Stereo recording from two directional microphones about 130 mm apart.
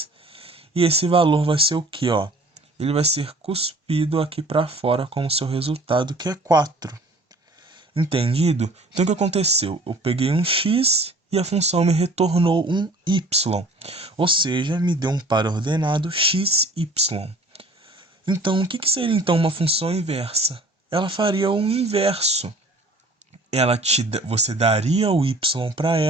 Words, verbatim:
E esse valor vai ser o que, ó? Ele vai ser cuspido aqui para fora como seu resultado, que é quatro. Entendido? Então o que aconteceu? Eu peguei um x e a função me retornou um y. Ou seja, me deu um par ordenado x, y. Então, o que, que seria então uma função inversa? Ela faria o inverso. Ela te, você daria o y para ela.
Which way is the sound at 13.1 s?
45° right (ahead or behind).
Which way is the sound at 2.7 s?
50° right (ahead or behind).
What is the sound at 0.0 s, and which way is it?
Speech, 45° right (ahead or behind).